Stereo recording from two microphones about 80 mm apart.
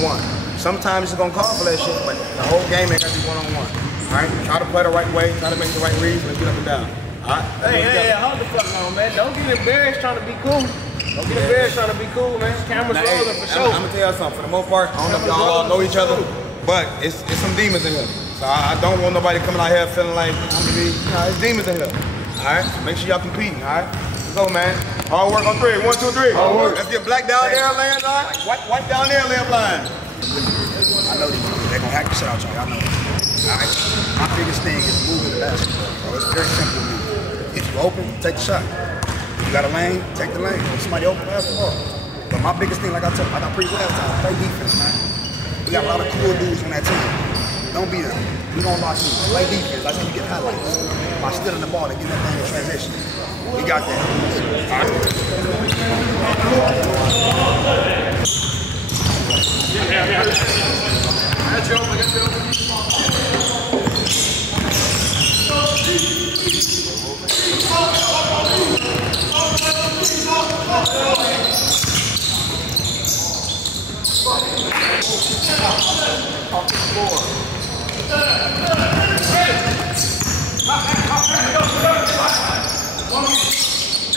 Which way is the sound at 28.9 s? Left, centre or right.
Centre.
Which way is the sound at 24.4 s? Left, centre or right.
Centre.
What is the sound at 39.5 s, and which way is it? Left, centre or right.
Speech, centre.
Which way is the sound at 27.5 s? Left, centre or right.
Centre.